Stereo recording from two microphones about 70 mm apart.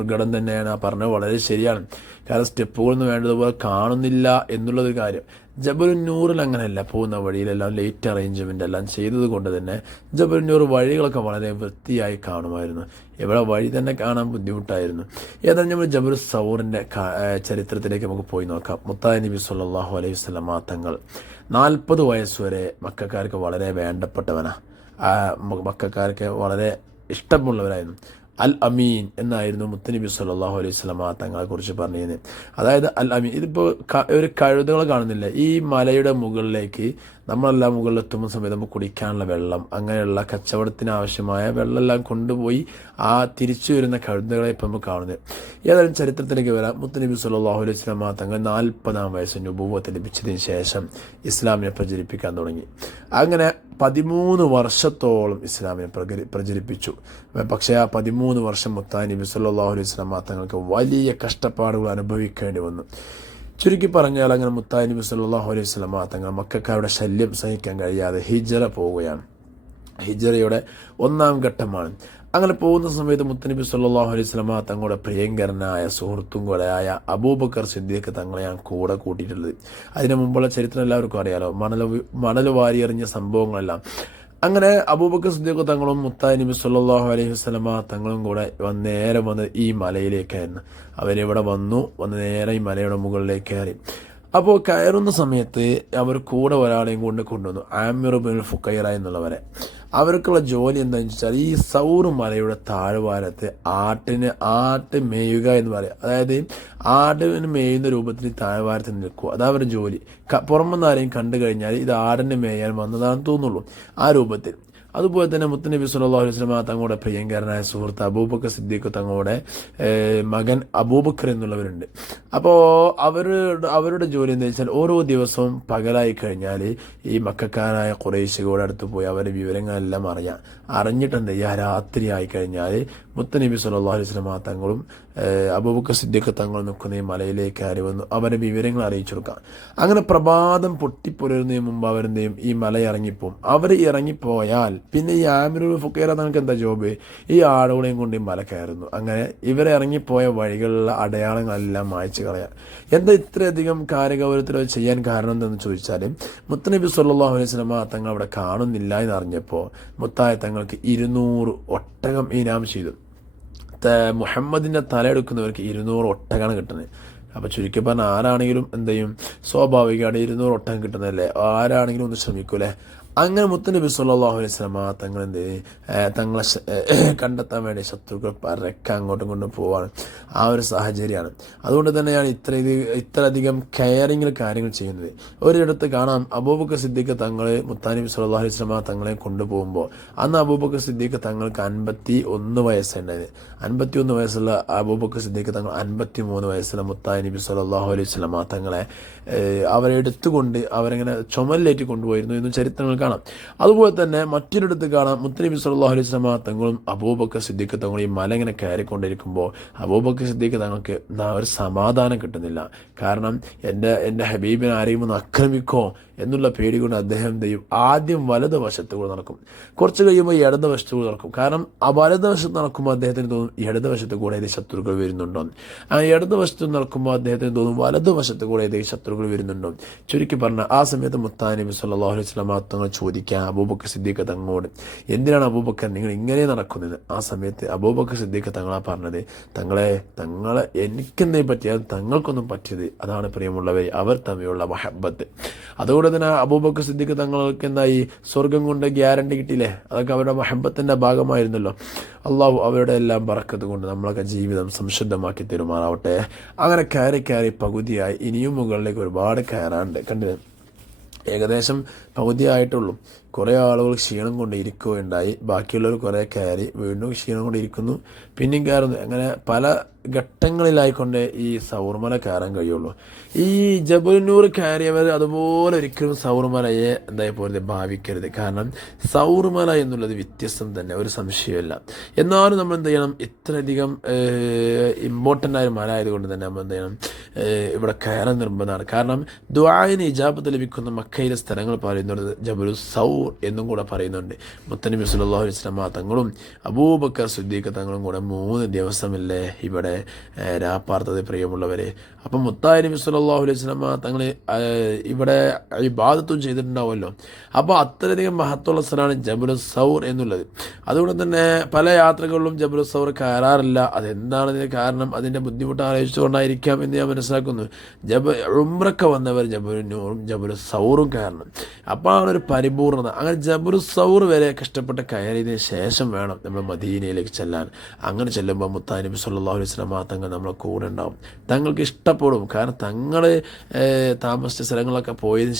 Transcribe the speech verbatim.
ഘടം തന്നെയാണ് ആ പറഞ്ഞത്, വളരെ ശരിയാണ്. കാരണം സ്റ്റെപ്പുകളൊന്നും വേണ്ടതുപോലെ കാണുന്നില്ല എന്നുള്ളൊരു കാര്യം. ജബലുന്നൂറിൽ അങ്ങനെയല്ല, പോകുന്ന വഴിയിലെല്ലാം ലൈറ്റ് അറേഞ്ച്മെൻ്റ് എല്ലാം ചെയ്തത് കൊണ്ട് തന്നെ ജബലുന്നൂർ വഴികളൊക്കെ വളരെ വൃത്തിയായി കാണുമായിരുന്നു. ഇവിടെ വഴി തന്നെ കാണാൻ ബുദ്ധിമുട്ടായിരുന്നു. ഏതായാലും നമ്മൾ ജബൽ സൗറിൻ്റെ ചരിത്രത്തിലേക്ക് നമുക്ക് പോയി നോക്കാം. മുത്തായ നബി സല്ലല്ലാഹു അലൈഹി വസല്ലം തങ്ങൾ നാൽപ്പത് വയസ്സുവരെ മക്കക്കാർക്ക് വളരെ വേണ്ടപ്പെട്ടവനാ, മക്കക്കാർക്ക് വളരെ ഇഷ്ടമുള്ളവരായിരുന്നു. അൽ അമീൻ എന്നായിരുന്നു മുത്തനബി സല്ലല്ലാഹു അലൈഹി വസല്ലം തങ്ങളെ കുറിച്ച് പറഞ്ഞത്. അതായത് അൽ അമീൻ, ഇതിപ്പോൾ ഒരു കഴുതുകൾ കാണുന്നില്ല, ഈ മലയുടെ മുകളിലേക്ക് നമ്മളെല്ലാം മുകളിലെത്തുമ്പോൾ സമയത്ത് നമുക്ക് കുടിക്കാനുള്ള വെള്ളം, അങ്ങനെയുള്ള കച്ചവടത്തിന് ആവശ്യമായ വെള്ളമെല്ലാം കൊണ്ടുപോയി ആ തിരിച്ചു വരുന്ന കഴുതുകളെ ഇപ്പം നമുക്ക് കാണുന്നത്. ഏതായാലും ചരിത്രത്തിലേക്ക് വരാം. മുത്തനബി സല്ലല്ലാഹു അലൈഹി വസല്ലം തങ്ങൾ നാൽപ്പതാം വയസ്സ് നുബുവത്ത് ലഭിച്ചതിന് ശേഷം ഇസ്ലാമിനെ പ്രചരിപ്പിക്കാൻ തുടങ്ങി. അങ്ങനെ പതിമൂന്ന് വർഷത്തോളം ഇസ്ലാമിനെ പ്രചരിപ്പിച്ചു. പക്ഷേ ആ പതിമൂന്ന് വർഷം മുത്തായ നബി സല്ലല്ലാഹു അലൈഹി വസല്ലം തങ്ങൾക്ക് വലിയ കഷ്ടപ്പാടുകൾ അനുഭവിക്കേണ്ടി വന്നു. ചുരുക്കി പറഞ്ഞാൽ അങ്ങനെ മുത്തായ നബി സല്ലല്ലാഹു അലൈഹി വസല്ലം തങ്ങൾ മക്കക്കാരുടെ ശല്യം സഹിക്കാൻ കഴിയാതെ ഹിജ്റ പോവുകയാണ്. ഹിജ്റയുടെ ഒന്നാം ഘട്ടമാണ്. അങ്ങനെ പോകുന്ന സമയത്ത് മുത്തനബി സല്ലല്ലാഹു അലൈഹി വസല്ലം തങ്ങളുടെ പ്രിയങ്കരനായ സുഹൃത്തും കൂടെയായ അബൂബക്കർ സിദ്ദീഖ് തങ്ങളെയാണ് കൂടെ കൂട്ടിയിട്ടുള്ളത്. അതിനു മുമ്പുള്ള ചരിത്രം എല്ലാവർക്കും അറിയാലോ, മണൽ മണൽ വാരിയെറിഞ്ഞ സംഭവങ്ങളെല്ലാം. അങ്ങനെ അബൂബക്കർ സിദ്ദീഖ് തങ്ങളും മുത്തായ നബി സല്ലല്ലാഹു അലൈഹി വസല്ലം തങ്ങളും കൂടെ നേരെ വന്ന് ഈ മലയിലേക്കായിരുന്നു. അവരിവിടെ വന്നു വന്ന് നേരെ ഈ മലയുടെ മുകളിലേക്ക് കയറി. അപ്പോൾ കയറുന്ന സമയത്ത് അവർ കൂടെ ഒരാളെയും കൊണ്ട് കൊണ്ടുവന്നു, ആമിർ ഇബ്നുൽ ഫുഖൈറ എന്നുള്ളവരെ. അവർക്കുള്ള ജോലി എന്താണെന്ന് വെച്ചാൽ ഈ സൗർ മലയുടെ താഴ്വാരത്ത് ആട്ടിന് ആട്ട് മേയുക എന്ന് പറയാം. അതായത് ആടിന് മേയുന്ന രൂപത്തിൽ താഴ്വാരത്ത് നിൽക്കുക, അതാ അവരുടെ ജോലി. പുറമെന്ന് ആരെയും കണ്ടു കഴിഞ്ഞാൽ ഇത് ആടിന് മേയാൻ വന്നതാണെന്ന് തോന്നുള്ളൂ, ആ രൂപത്തിൽ. അതുപോലെ തന്നെ മുത്തനബി സല്ലല്ലാഹു അലൈഹി വസല്ലം തങ്ങളുടെ പ്രിയങ്കരനായ സുഹൃത്ത് അബൂബക്കർ സിദ്ദീഖ് തങ്ങളുടെ മകൻ അബൂബക്കർ എന്നുള്ളവരുണ്ട്. അപ്പോൾ അവരുടെ അവരുടെ ജോലി എന്താ വെച്ചാൽ ഓരോ ദിവസവും പകലായി കഴിഞ്ഞാൽ ഈ മക്കക്കാരായ ഖുറൈശികളുടെ അടുത്ത് പോയി അവരുടെ വിവരങ്ങളെല്ലാം അറിയാം. അറിഞ്ഞിട്ടുണ്ട് ഈ രാത്രി ആയി കഴിഞ്ഞാൽ മുത്തനബി സല്ലല്ലാഹു അലൈഹി വസല്ലം തങ്ങളും അബൂബക്കർ സിദ്ദീഖ് തങ്ങൾ നിൽക്കുന്ന ഈ മലയിലേക്ക് കയറി വന്നു അവരെ വിവരങ്ങൾ അറിയിച്ചു കൊടുക്കാം. അങ്ങനെ പ്രഭാതം പൊട്ടിപ്പുലരുന്നതിന് മുമ്പ് അവരെന്തെയും ഈ മല ഇറങ്ങിപ്പോവും. അവർ ഇറങ്ങിപ്പോയാൽ പിന്നെ ഈ ആമിർ ഇബ്നുൽ ഫുഖൈറ തങ്ങൾക്ക് എന്താ ജോബ്? ഈ ആടുകളെയും കൊണ്ട് ഈ മല കയറുന്നു. അങ്ങനെ ഇവരെ ഇറങ്ങിപ്പോയ വഴികളിലുള്ള അടയാളങ്ങളെല്ലാം മായ്ച്ചു കളയാം. എന്താ ഇത്രയധികം കാര്യഗൗരവത്തിൽ ചെയ്യാൻ കാരണം എന്താണെന്ന് ചോദിച്ചാൽ മുത്തനബി സല്ലല്ലാഹു അലൈഹി വസല്ലം തങ്ങൾ അവിടെ കാണുന്നില്ല എന്നറിഞ്ഞപ്പോൾ മുത്തായ തങ്ങൾക്ക് ഇരുന്നൂറ് ഒട്ടകം ഇനാം ചെയ്തു. മുഹമ്മദിന്റെ തല എടുക്കുന്നവർക്ക് ഇരുന്നൂറ് ഒട്ടകമാണ് കിട്ടുന്നത്. അപ്പൊ ചുരുക്കി പറഞ്ഞാൽ ആരാണെങ്കിലും എന്ത് ചെയ്യും, സ്വാഭാവികമാണ് ഇരുന്നൂറ് ഒട്ടകം കിട്ടുന്നതല്ലേ, ആരാണെങ്കിലും ഒന്ന് ശ്രമിക്കൂലേ. അങ്ങനെ മുത്തനബി സല്ലല്ലാഹു അലൈഹി വസല്ലം തങ്ങൾ എന്ത് തങ്ങളെ കണ്ടെത്താൻ വേണ്ടി ശത്രുക്കൾ പരക്കെ അങ്ങോട്ടും ഇങ്ങോട്ടും പോവാണ്. ആ ഒരു സാഹചര്യമാണ്. അതുകൊണ്ട് തന്നെയാണ് ഇത്ര ഇത് ഇത്രയധികം കെയറിങ്ങിൽ കാര്യങ്ങൾ ചെയ്യുന്നത്. ഒരിടത്ത് കാണാം അബൂബക്കർ സിദ്ദീഖ് തങ്ങൾ മുത്താനബി സല്ലല്ലാഹു അലൈഹി വസല്ലം തങ്ങളെ കൊണ്ടുപോകുമ്പോൾ അന്ന് അബൂബക്കർ സിദ്ദീഖ് തങ്ങൾക്ക് അൻപത്തി ഒന്ന് വയസ്സുണ്ടായത്. അൻപത്തി ഒന്ന് വയസ്സുള്ള അബൂബക്കർ സിദ്ദീഖ് തങ്ങൾ അൻപത്തി മൂന്ന് വയസ്സുള്ള മുത്താനബി സല്ലല്ലാഹു അലൈഹി വസല്ലം തങ്ങളെ അവരെ എടുത്തുകൊണ്ട് അവരെങ്ങനെ ചുമലിലേറ്റ് കൊണ്ടുപോയിരുന്നു എന്ന് ചരിത്രങ്ങൾ കാണാം. അതുപോലെ തന്നെ മറ്റൊരിടത്ത് കാണാം മുത്തനബി സല്ലല്ലാഹു അലൈഹി വസല്ലം തങ്ങളും അബൂബക്കർ സിദ്ദീഖ് തങ്ങളും ഈ മല ഇങ്ങനെ കയറിക്കൊണ്ടിരിക്കുമ്പോൾ അബൂബക്കർ സിദ്ദീഖ് തങ്ങൾക്ക് ഒരു സമാധാനം കിട്ടുന്നില്ല. കാരണം എൻ്റെ എൻ്റെ ഹബീബിനെ ആരെയും ഒന്ന് ആക്രമിക്കോ എന്നുള്ള പേടി കൊണ്ട് അദ്ദേഹം ചെയ്യും ആദ്യം വലത് വശത്തുകൂടെ നടക്കും, കുറച്ച് കഴിയുമ്പോൾ ഇടത് വശത്തുകൂടെ നടക്കും. കാരണം ആ വലത് വശത്ത് നടക്കുമ്പോൾ അദ്ദേഹത്തിന് തോന്നും ഇടത് വശത്ത് കൂടെ ഏത് ശത്രുക്കൾ വരുന്നുണ്ടോ, ആ ഇടത് വശത്ത് നടക്കുമ്പോൾ അദ്ദേഹത്തിന് തോന്നും വലത് വശത്ത് കൂടെ ഏത് ശത്രുക്കൾ വരുന്നുണ്ടോ. ചുരുക്കി പറഞ്ഞാൽ ആ സമയത്ത് മുത്താനബി സല്ലല്ലാഹു അലൈഹി വസല്ലം തങ്ങൾ ചോദിക്കുക അബൂബക്കർ സിദ്ദീഖ് തങ്ങളോട്, എന്തിനാണ് അബൂബക്കർ നിങ്ങൾ ഇങ്ങനെ നടക്കുന്നത്? ആ സമയത്ത് അബൂബക്കർ സിദ്ദീഖ് തങ്ങളാ പറഞ്ഞത്, തങ്ങളെ തങ്ങളെ എനിക്കെന്തേ പറ്റിയത് തങ്ങൾക്കൊന്നും പറ്റിയത്, അതാണ് പ്രിയമുള്ളവരെ അവർ തമ്മിലുള്ള മഹബത്ത്. അതുകൊണ്ട് തന്നെ അബൂബക്കർ സിദ്ദീഖ് തങ്ങൾക്ക് എന്തായി സ്വർഗം കൊണ്ട് ഗ്യാരണ്ടി കിട്ടിയില്ലേ, അതൊക്കെ അവരുടെ മഹബത്തിന്റെ ഭാഗമായിരുന്നല്ലോ. അള്ളാഹു അവരുടെ എല്ലാം ബറക്കത്ത് കൊണ്ട് നമ്മളൊക്കെ ജീവിതം സംശുദ്ധമാക്കി തരുമാറാവട്ടെ. അങ്ങനെ കയറി കയറി പകുതിയായി, ഇനിയും മുകളിലേക്ക് ഒരുപാട് കയറാണ്ട്. കണ്ടില്ലേ, ഏകദേശം പകുതിയായിട്ടുള്ളൂ. കുറേ ആളുകൾ ക്ഷീണം കൊണ്ട് ഇരിക്കുകയുണ്ടായി, ബാക്കിയുള്ളവർ കുറേ കയറി വീണ്ടും ക്ഷീണം കൊണ്ട് ഇരിക്കുന്നു, പിന്നെയും കയറുന്നു. അങ്ങനെ പല ഘട്ടങ്ങളിലായിക്കൊണ്ട് ഈ സൗർമല കയറാൻ കഴിയുള്ളൂ. ഈ ജബലുന്നൂർ കയറിയവർ അതുപോലെ ഒരിക്കലും സൗർമലയെ എന്തായി പോലെ ഭാവിക്കരുത്. കാരണം സൗർമല എന്നുള്ളത് വ്യത്യസ്തം തന്നെ, ഒരു സംശയമില്ല. എന്നാലും നമ്മൾ എന്ത് ചെയ്യണം, ഇത്രയധികം ഇമ്പോർട്ടൻ്റ് ആയ മല ആയതുകൊണ്ട് തന്നെ നമ്മൾ എന്ത് ചെയ്യണം, ഇവിടെ കയറാൻ നിർബന്ധമാണ്. കാരണം ദുആഇന് ഇജാബത്ത് ലഭിക്കുന്ന മക്കയിലെ സ്ഥലങ്ങൾ പറയുന്നത് ജബലു സൗർ എന്നും കൂടെ പറയുന്നുണ്ട്. മുത്തനബി സല്ലല്ലാഹു അലൈഹി വസല്ലം തങ്ങളും അബൂബക്കർ സിദ്ദീഖ് തങ്ങളും കൂടെ മൂന്ന് ദിവസമില്ലേ ഇവിടെ രാപ്പാർത്തത് പ്രിയമുള്ളവരെ. അപ്പം മുത്തായ നബി സല്ലല്ലാഹു അലൈഹി വസല്ലം തങ്ങൾ ഇവിടെ ഇബാദത്തും ചെയ്തിട്ടുണ്ടാവുമല്ലോ. അപ്പോൾ അത്രയധികം മഹത്വമുള്ള സ്ഥലമാണ് ജബലു സൗർ എന്നുള്ളത്. അതുകൊണ്ട് തന്നെ പല യാത്രകളിലും ജബലു സൗർ കയറാറില്ല. അതെന്താണ് ഇതിന് കാരണം, അതിൻ്റെ ബുദ്ധിമുട്ട് ആലോചിച്ചുകൊണ്ടായിരിക്കാം എന്ന് ഞാൻ മനസ്സിലാക്കുന്നു. ജബ ഉംറക്ക് വന്നവർ ജബലുന്നൂറും ജബലു സൗറും കയറണം, അപ്പോഴാണ് ഒരു പരിപൂർണത. അങ്ങനെ ജബലു സൗർ വരെ കഷ്ടപ്പെട്ട് കയറിയതിന് ശേഷം വേണം നമ്മൾ മദീനയിലേക്ക് ചെല്ലാൻ. അങ്ങനെ ചെല്ലുമ്പോൾ മുത്തായ നബി സല്ലല്ലാഹു അലൈഹി വസല്ലം തങ്ങൾ നമ്മളെ കൂടെ ഉണ്ടാവും, തങ്ങൾക്ക് ഇഷ്ടപ്പെടും. കാരണം തങ്ങൾ താമസിച്ച സ്ഥലങ്ങളൊക്കെ പോയതിന്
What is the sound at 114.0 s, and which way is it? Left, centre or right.
Speech, right.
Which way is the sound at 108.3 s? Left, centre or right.
Right.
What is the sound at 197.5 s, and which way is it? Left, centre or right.
Speech, right.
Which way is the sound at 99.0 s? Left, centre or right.
Right.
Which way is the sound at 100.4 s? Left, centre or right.
Right.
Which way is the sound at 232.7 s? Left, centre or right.
Right.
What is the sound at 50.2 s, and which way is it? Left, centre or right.
Speech, right.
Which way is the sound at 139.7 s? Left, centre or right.
Right.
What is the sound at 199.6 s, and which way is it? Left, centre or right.
Speech, right.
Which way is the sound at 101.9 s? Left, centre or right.
Right.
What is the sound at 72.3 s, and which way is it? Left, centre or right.
Speech, right.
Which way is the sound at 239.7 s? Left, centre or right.
Right.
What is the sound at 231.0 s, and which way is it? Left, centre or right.
Speech, right.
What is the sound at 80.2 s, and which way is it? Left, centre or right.
Speech, right.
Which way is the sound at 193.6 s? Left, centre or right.
Right.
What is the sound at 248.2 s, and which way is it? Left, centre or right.
Speech, right.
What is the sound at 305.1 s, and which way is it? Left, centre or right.
Speech, right.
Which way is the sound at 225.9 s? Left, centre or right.
Centre.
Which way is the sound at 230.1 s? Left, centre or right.
Right.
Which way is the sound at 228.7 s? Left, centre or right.
Right.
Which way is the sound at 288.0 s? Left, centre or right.
Right.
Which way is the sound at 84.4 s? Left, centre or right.
Right.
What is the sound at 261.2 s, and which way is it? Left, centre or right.
Speech, right.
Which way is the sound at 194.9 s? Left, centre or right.
Right.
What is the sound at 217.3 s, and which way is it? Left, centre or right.
Speech, right.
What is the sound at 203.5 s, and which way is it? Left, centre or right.
Speech, right.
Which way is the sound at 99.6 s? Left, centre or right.
Right.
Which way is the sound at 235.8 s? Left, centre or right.
Right.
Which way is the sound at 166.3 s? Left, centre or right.
Right.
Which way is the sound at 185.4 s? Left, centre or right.
Right.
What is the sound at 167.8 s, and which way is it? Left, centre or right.
Speech, right.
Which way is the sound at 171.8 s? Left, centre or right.
Right.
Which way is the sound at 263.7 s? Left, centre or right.
Right.